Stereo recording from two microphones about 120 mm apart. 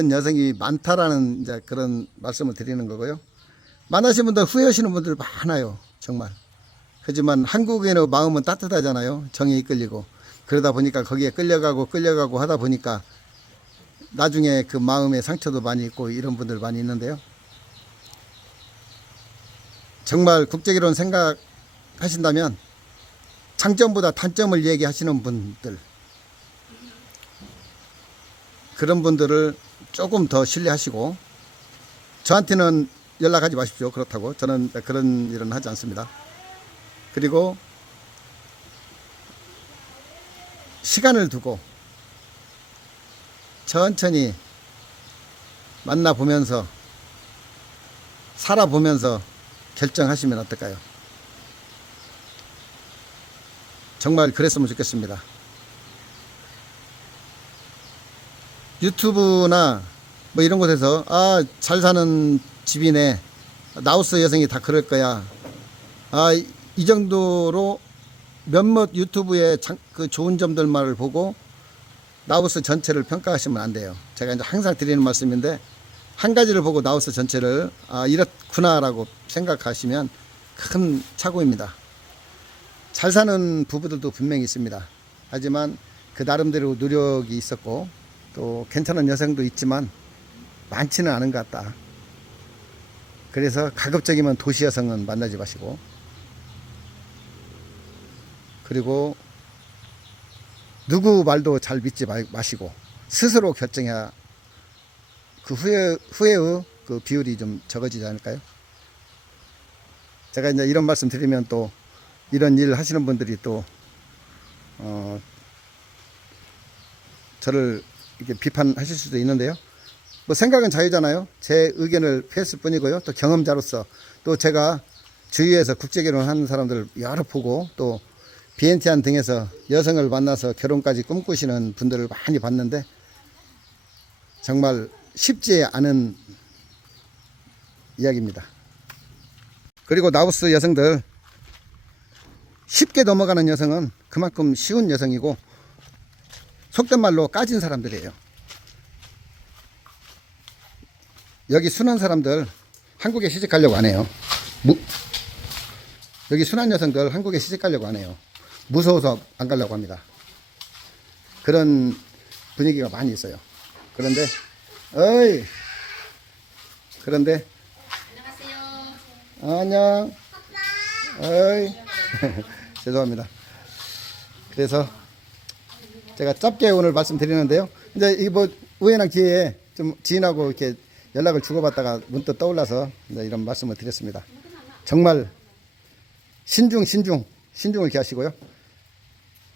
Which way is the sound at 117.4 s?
20° right (ahead or behind).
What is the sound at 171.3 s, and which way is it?
Speech, 25° right (ahead or behind).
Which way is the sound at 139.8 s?
20° right (ahead or behind).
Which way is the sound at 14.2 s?
40° right (ahead or behind).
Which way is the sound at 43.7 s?
45° right (ahead or behind).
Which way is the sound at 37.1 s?
45° right (ahead or behind).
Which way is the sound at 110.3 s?
25° right (ahead or behind).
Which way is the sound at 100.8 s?
30° right (ahead or behind).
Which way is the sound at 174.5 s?
20° right (ahead or behind).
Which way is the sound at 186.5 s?
25° right (ahead or behind).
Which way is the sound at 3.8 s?
35° right (ahead or behind).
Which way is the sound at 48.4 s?
50° right (ahead or behind).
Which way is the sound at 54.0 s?
45° right (ahead or behind).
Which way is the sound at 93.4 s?
25° right (ahead or behind).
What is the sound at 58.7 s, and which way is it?
Speech, 55° right (ahead or behind).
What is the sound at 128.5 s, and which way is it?
Speech, 35° right (ahead or behind).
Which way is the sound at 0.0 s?
35° right (ahead or behind).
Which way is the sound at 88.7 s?
25° right (ahead or behind).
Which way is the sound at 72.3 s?
45° right (ahead or behind).